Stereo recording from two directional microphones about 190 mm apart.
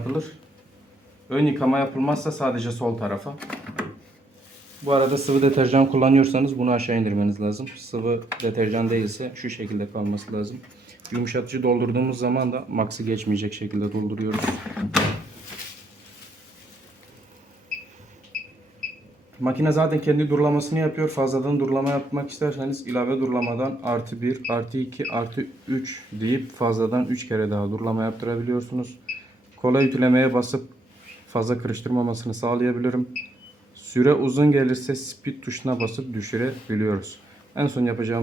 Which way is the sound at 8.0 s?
40° right (ahead or behind).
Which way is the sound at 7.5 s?
55° right (ahead or behind).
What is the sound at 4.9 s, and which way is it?
Speech, 30° right (ahead or behind).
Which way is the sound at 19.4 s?
10° right (ahead or behind).